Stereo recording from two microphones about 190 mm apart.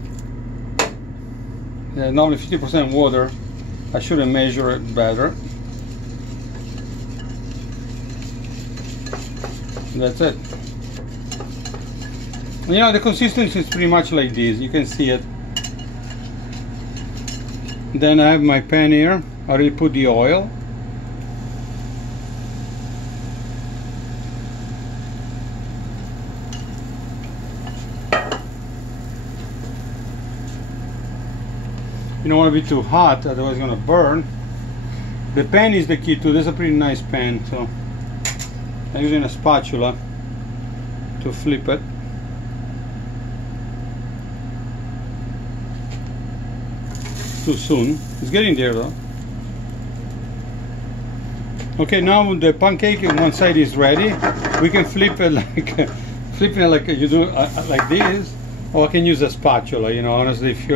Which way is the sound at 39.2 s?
40° left (ahead or behind).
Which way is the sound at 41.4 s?
40° left (ahead or behind).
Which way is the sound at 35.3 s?
65° left (ahead or behind).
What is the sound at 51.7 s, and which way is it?
Speech, 40° left (ahead or behind).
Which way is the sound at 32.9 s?
60° left (ahead or behind).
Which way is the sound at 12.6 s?
65° left (ahead or behind).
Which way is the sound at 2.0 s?
60° left (ahead or behind).